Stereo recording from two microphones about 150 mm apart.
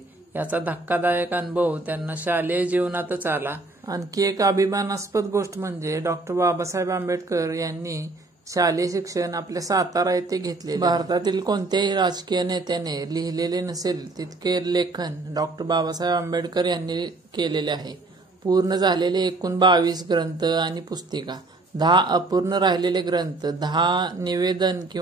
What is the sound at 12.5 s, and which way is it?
Speech, 25° right (ahead or behind).